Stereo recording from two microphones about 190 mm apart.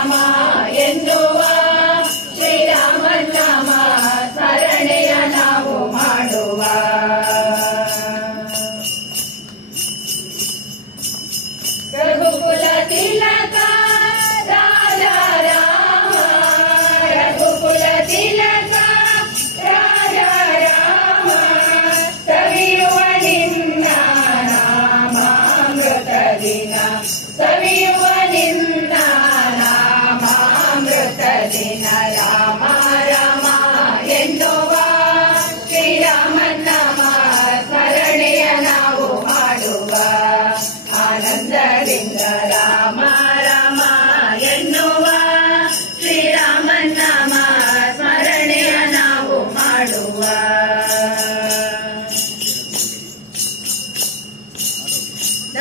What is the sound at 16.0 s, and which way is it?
Music, 30° left (ahead or behind).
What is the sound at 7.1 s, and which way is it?
Music, 25° left (ahead or behind).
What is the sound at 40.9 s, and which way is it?
Jingle bell, 30° left (ahead or behind).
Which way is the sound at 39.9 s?
30° left (ahead or behind).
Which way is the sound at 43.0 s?
35° left (ahead or behind).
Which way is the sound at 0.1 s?
30° left (ahead or behind).